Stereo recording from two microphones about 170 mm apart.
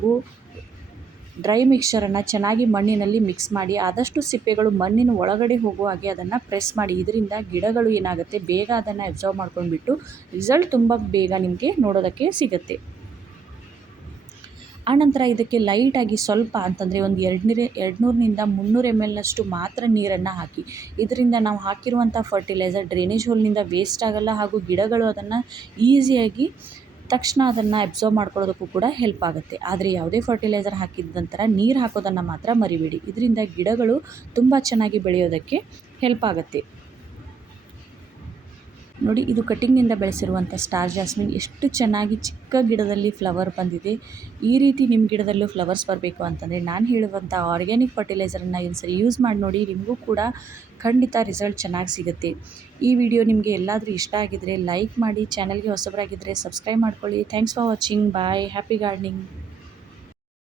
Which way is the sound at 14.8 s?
30° right (ahead or behind).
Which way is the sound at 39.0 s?
20° right (ahead or behind).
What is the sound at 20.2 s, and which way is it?
Speech, 20° right (ahead or behind).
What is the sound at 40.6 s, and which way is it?
A woman's voice, 15° right (ahead or behind).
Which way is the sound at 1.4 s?
20° right (ahead or behind).